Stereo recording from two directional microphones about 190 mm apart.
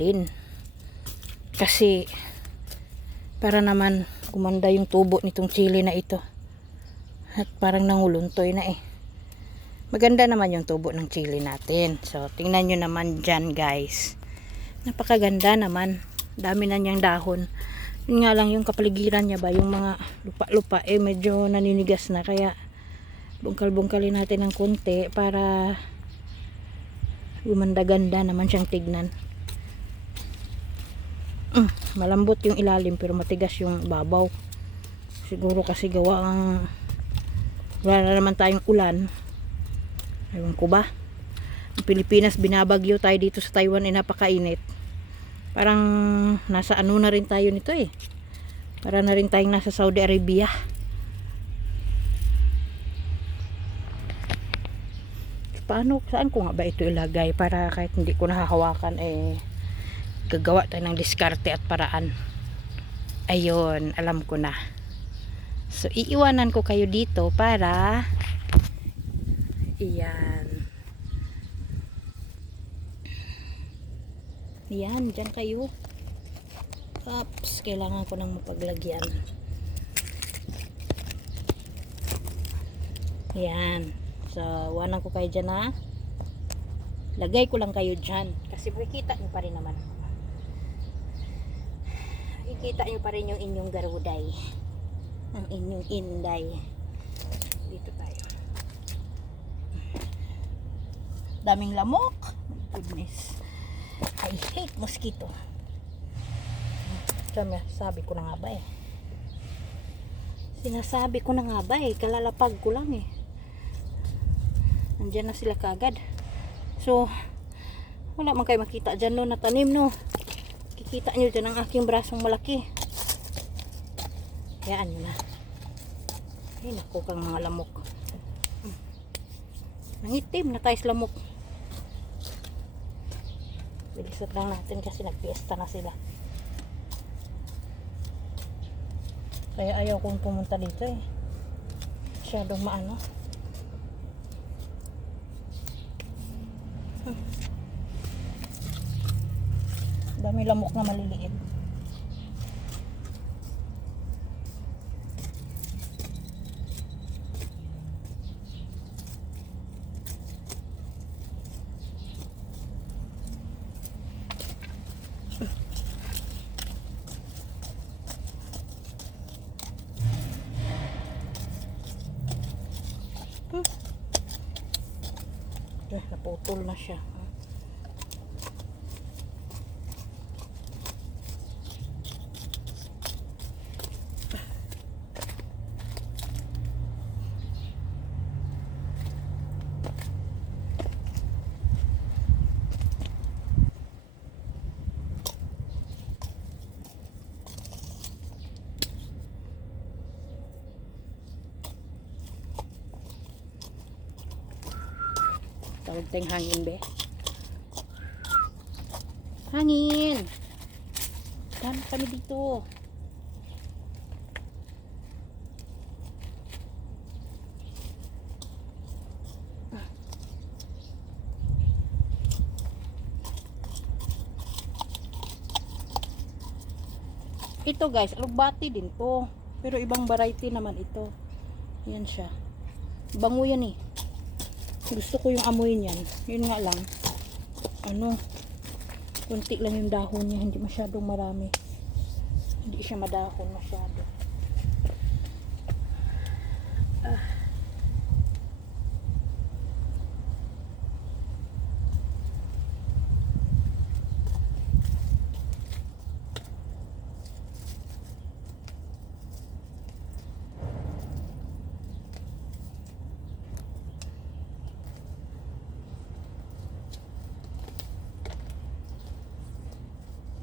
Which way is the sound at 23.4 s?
45° right (ahead or behind).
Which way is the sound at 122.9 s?
15° left (ahead or behind).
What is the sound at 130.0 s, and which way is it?
Speech, 45° right (ahead or behind).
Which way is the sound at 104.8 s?
35° right (ahead or behind).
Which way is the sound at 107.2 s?
40° right (ahead or behind).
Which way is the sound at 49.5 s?
40° right (ahead or behind).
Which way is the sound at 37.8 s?
40° right (ahead or behind).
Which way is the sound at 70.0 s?
15° right (ahead or behind).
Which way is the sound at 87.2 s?
30° right (ahead or behind).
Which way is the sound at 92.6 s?
45° right (ahead or behind).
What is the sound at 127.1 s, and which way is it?
Speech, 35° right (ahead or behind).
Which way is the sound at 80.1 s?
45° left (ahead or behind).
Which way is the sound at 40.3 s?
45° right (ahead or behind).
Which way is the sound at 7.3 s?
25° right (ahead or behind).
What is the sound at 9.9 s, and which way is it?
A woman's voice, 20° right (ahead or behind).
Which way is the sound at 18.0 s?
25° right (ahead or behind).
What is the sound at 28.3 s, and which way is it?
Speech, 40° right (ahead or behind).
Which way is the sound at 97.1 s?
15° left (ahead or behind).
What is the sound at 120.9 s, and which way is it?
Speech, 35° right (ahead or behind).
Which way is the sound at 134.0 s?
35° right (ahead or behind).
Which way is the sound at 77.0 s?
30° right (ahead or behind).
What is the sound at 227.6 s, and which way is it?
Speech, 25° right (ahead or behind).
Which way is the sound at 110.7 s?
40° right (ahead or behind).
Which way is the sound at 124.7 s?
35° right (ahead or behind).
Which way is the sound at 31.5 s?
40° right (ahead or behind).